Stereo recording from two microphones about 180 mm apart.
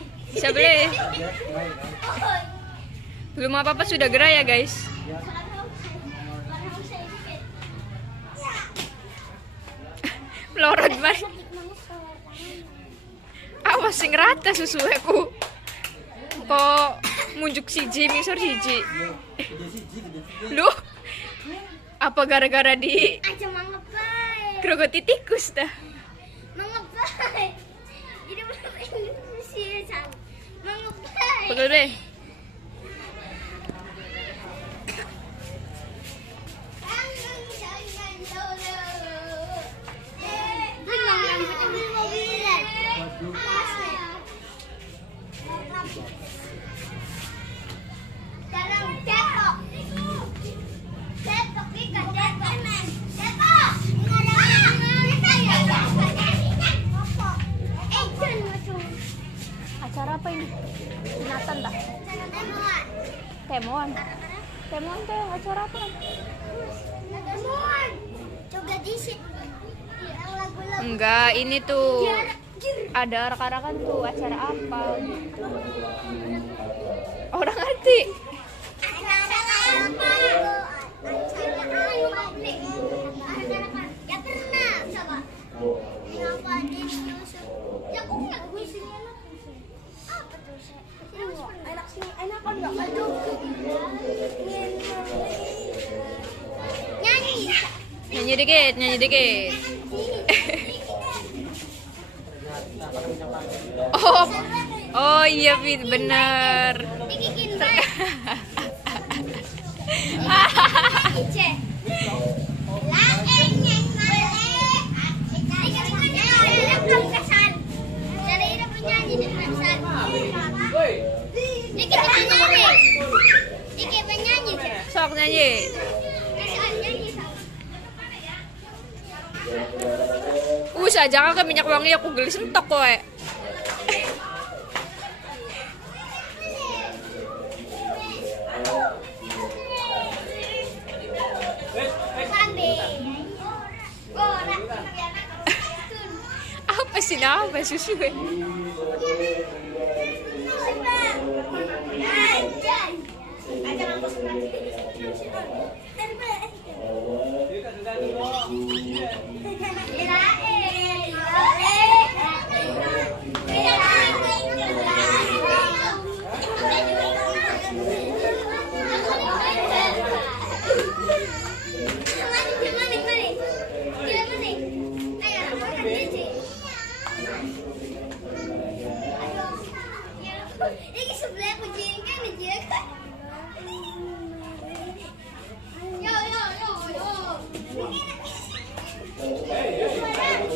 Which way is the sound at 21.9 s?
5° left (ahead or behind).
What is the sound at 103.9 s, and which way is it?
Speech, centre (ahead or behind).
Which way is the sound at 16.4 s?
Centre (ahead or behind).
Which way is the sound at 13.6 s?
Centre (ahead or behind).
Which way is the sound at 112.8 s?
25° left (ahead or behind).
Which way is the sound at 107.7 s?
Centre (ahead or behind).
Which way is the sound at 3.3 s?
Centre (ahead or behind).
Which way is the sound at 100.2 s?
Centre (ahead or behind).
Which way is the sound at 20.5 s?
Centre (ahead or behind).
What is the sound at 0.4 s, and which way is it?
Speech, centre (ahead or behind).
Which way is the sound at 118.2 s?
60° left (ahead or behind).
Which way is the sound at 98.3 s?
5° left (ahead or behind).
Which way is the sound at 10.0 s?
Centre (ahead or behind).